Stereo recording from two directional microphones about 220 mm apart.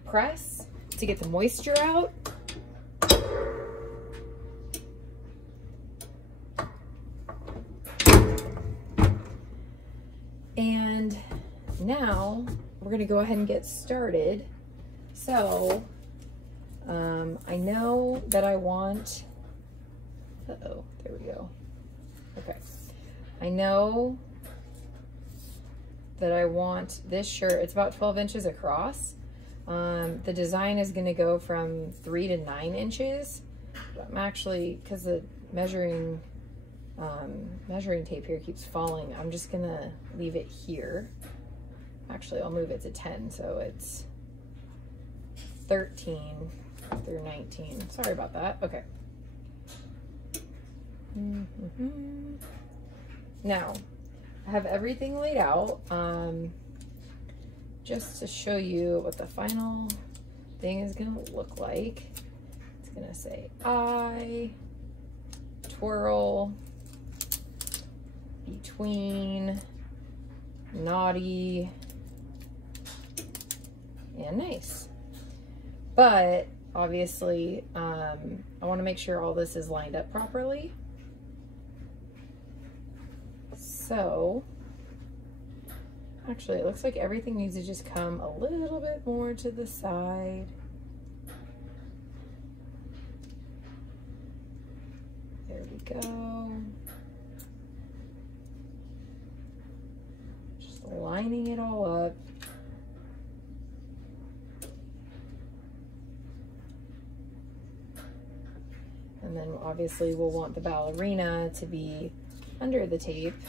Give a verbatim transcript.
press to get the moisture out. And now we're gonna go ahead and get started. So um, I know that I want, uh-oh, there we go. Okay, I know that I want this shirt, it's about twelve inches across. Um, the design is gonna go from three to nine inches. I'm actually, cause the measuring, um, measuring tape here keeps falling, I'm just gonna leave it here. Actually, I'll move it to ten, so it's thirteen through nineteen. Sorry about that. Okay. Mm-hmm. Now, I have everything laid out um, just to show you what the final thing is going to look like. It's going to say I, twirl, between, naughty, and nice. But obviously, um, I want to make sure all this is lined up properly. So, actually, it looks like everything needs to just come a little bit more to the side. There we go. Just lining it all up. And then obviously we'll want the ballerina to be under the tape.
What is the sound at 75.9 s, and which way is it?
Speech, 30° right (ahead or behind).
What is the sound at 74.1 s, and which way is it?
A woman's voice, 30° right (ahead or behind).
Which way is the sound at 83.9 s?
25° right (ahead or behind).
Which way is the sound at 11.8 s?
30° right (ahead or behind).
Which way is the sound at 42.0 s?
30° right (ahead or behind).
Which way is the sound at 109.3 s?
25° right (ahead or behind).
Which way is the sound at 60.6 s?
30° right (ahead or behind).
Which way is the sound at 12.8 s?
30° right (ahead or behind).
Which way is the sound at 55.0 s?
30° right (ahead or behind).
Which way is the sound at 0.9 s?
30° right (ahead or behind).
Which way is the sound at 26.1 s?
25° right (ahead or behind).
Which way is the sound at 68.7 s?
30° right (ahead or behind).